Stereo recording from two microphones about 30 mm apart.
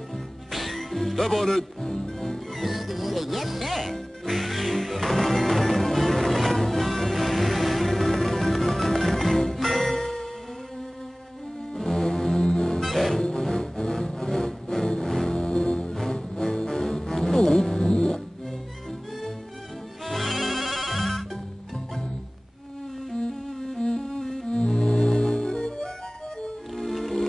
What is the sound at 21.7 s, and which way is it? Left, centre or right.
Music, left.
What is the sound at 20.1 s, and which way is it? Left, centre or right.
Music, centre.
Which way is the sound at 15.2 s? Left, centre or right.
Left.